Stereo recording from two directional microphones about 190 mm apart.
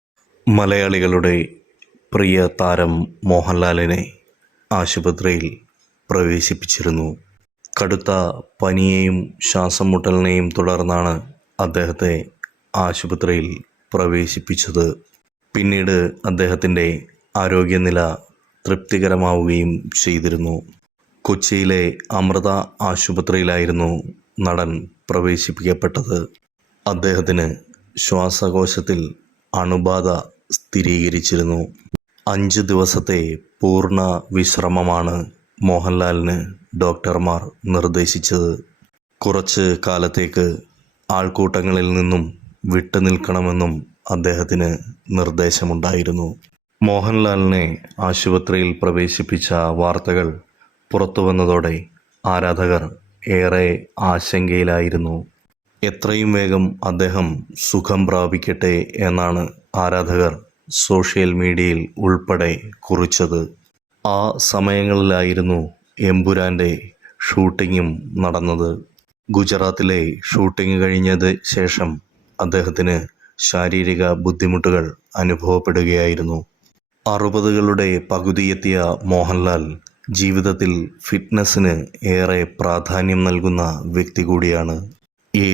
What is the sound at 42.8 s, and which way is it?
Speech, 15° right (ahead or behind).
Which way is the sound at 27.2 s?
15° right (ahead or behind).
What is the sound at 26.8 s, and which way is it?
Speech, 25° right (ahead or behind).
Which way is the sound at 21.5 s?
15° right (ahead or behind).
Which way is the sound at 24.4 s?
10° right (ahead or behind).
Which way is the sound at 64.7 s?
15° right (ahead or behind).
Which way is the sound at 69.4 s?
20° right (ahead or behind).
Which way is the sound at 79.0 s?
Centre (ahead or behind).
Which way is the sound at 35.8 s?
10° right (ahead or behind).